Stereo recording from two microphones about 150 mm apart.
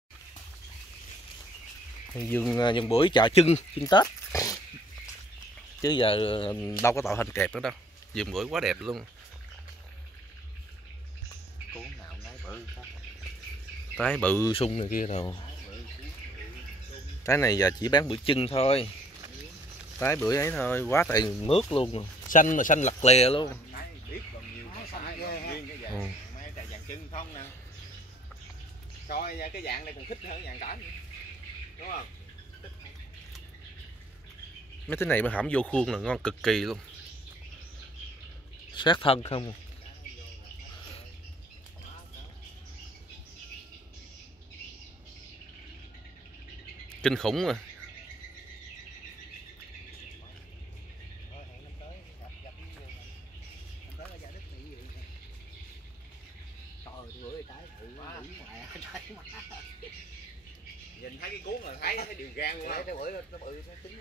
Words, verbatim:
Vườn vườn bưởi chợ trưng trưng Tết, chứ giờ đâu có tạo hình kẹp nữa đâu. Vườn bưởi quá đẹp luôn. Trái bự sung này kia đâu. Trái này giờ chỉ bán bưởi chưng thôi. Trái bưởi ấy thôi, quá trời mướt luôn. Xanh mà xanh lặt lè luôn. Ừ. Coi cái dạng này còn thích hơn dạng cỏ. Đúng không? Mấy thứ này mà hẩm vô khuôn là ngon cực kỳ luôn. Sát thân không. Kinh khủng à. Nhìn thấy cái cuốn là thấy thấy điều gan luôn á.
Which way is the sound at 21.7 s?
35° left (ahead or behind).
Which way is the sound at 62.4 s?
75° left (ahead or behind).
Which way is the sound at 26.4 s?
50° left (ahead or behind).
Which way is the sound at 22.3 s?
60° left (ahead or behind).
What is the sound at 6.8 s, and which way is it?
Speech, 20° left (ahead or behind).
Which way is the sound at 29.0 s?
90° left.